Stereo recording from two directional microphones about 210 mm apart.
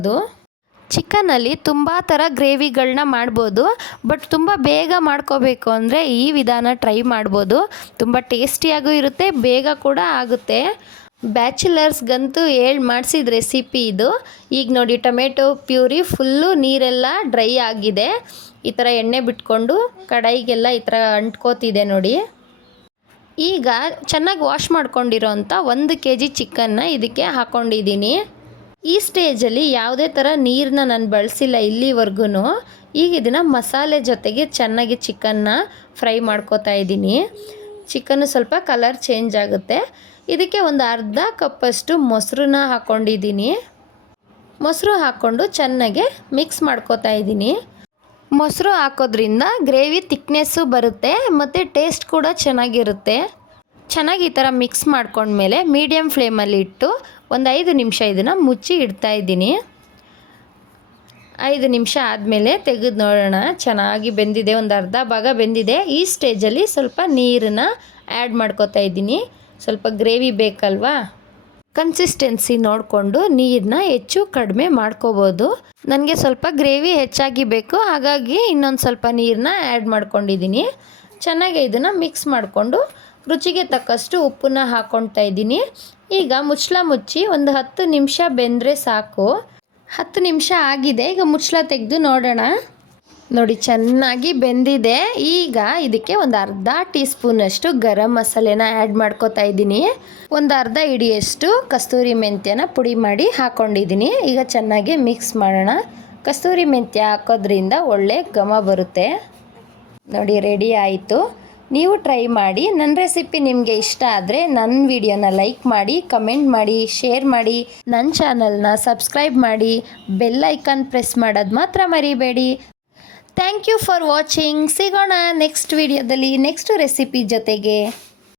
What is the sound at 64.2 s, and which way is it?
Speech, 35° left (ahead or behind).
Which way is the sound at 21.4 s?
35° left (ahead or behind).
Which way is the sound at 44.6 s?
35° left (ahead or behind).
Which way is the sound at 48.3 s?
45° left (ahead or behind).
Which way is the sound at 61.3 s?
40° left (ahead or behind).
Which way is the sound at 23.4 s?
40° left (ahead or behind).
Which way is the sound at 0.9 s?
45° left (ahead or behind).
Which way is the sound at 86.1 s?
30° left (ahead or behind).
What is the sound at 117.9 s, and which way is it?
A woman's voice, 40° left (ahead or behind).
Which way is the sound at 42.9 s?
35° left (ahead or behind).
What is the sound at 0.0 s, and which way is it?
A woman's voice, 30° left (ahead or behind).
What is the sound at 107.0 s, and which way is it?
A woman's voice, 30° left (ahead or behind).